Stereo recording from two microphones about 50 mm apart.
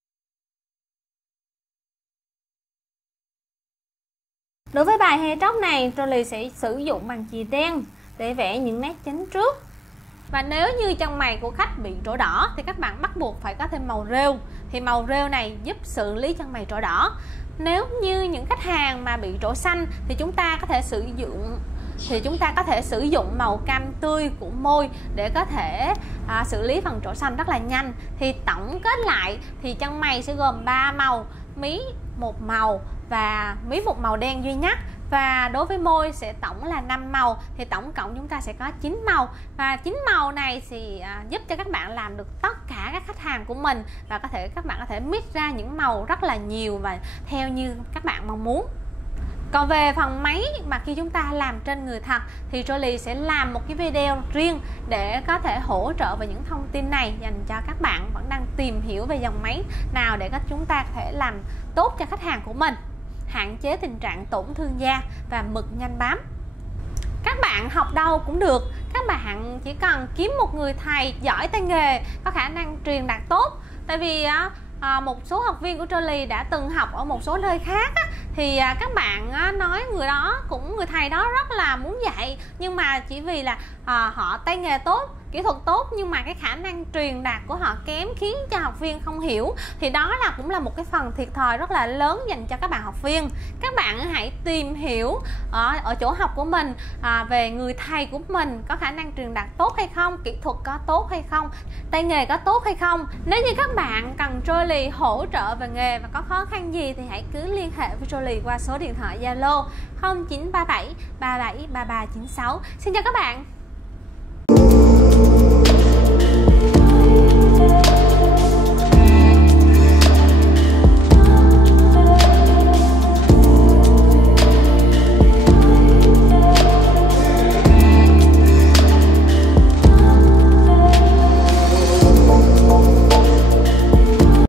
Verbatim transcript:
Đối với bài hề tróc này, Trolley sẽ sử dụng bằng chì đen để vẽ những nét chính trước. Và nếu như chân mày của khách bị trổ đỏ thì các bạn bắt buộc phải có thêm màu rêu. Thì màu rêu này giúp xử lý chân mày trổ đỏ. Nếu như những khách hàng mà bị trổ xanh thì chúng ta có thể sử dụng thì chúng ta có thể sử dụng màu cam tươi của môi để có thể à, xử lý phần trổ xanh rất là nhanh. Thì tổng kết lại thì chân mày sẽ gồm ba màu, mí một màu và mí một màu đen duy nhất. Và đối với môi sẽ tổng là năm màu, thì tổng cộng chúng ta sẽ có chín màu. Và chín màu này thì à, giúp cho các bạn làm được tất cả các khách hàng của mình, và có thể các bạn có thể mix ra những màu rất là nhiều và theo như các bạn mong muốn. Còn về phần máy mà khi chúng ta làm trên người thật thì Trolley sẽ làm một cái video riêng để có thể hỗ trợ về những thông tin này dành cho các bạn vẫn đang tìm hiểu về dòng máy nào để các chúng ta có thể làm tốt cho khách hàng của mình, hạn chế tình trạng tổn thương da và mực nhanh bám. Các bạn học đâu cũng được, các bạn chỉ cần kiếm một người thầy giỏi tay nghề, có khả năng truyền đạt tốt. Tại vì à, một số học viên của Trolley đã từng học ở một số nơi khác á, thì à, các bạn á, nói người đó cũng người thầy đó rất là muốn dạy, nhưng mà chỉ vì là à, họ tay nghề tốt, kỹ thuật tốt, nhưng mà cái khả năng truyền đạt của họ kém khiến cho học viên không hiểu, thì đó là cũng là một cái phần thiệt thòi rất là lớn dành cho các bạn học viên. Các bạn hãy tìm hiểu ở, ở chỗ học của mình à, về người thầy của mình có khả năng truyền đạt tốt hay không, kỹ thuật có tốt hay không, tay nghề có tốt hay không. Nếu như các bạn cần Trolley hỗ trợ về nghề và có khó khăn gì thì hãy cứ liên hệ với Trolley qua số điện thoại Zalo không chín ba bảy ba bảy ba ba chín sáu. Xin chào các bạn.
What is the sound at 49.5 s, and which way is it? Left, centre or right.
A woman's voice, right.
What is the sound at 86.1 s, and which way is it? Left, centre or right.
A woman's voice, right.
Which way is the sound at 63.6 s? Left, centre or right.
Right.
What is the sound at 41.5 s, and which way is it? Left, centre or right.
A woman's voice, right.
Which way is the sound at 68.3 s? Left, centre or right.
Right.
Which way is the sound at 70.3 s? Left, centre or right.
Centre.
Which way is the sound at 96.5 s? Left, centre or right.
Right.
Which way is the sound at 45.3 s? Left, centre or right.
Right.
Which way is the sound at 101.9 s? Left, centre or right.
Right.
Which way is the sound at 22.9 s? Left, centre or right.
Right.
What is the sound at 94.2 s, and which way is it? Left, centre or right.
A woman's voice, right.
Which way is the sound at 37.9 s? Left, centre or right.
Right.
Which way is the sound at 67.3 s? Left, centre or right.
Right.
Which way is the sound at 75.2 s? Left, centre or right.
Right.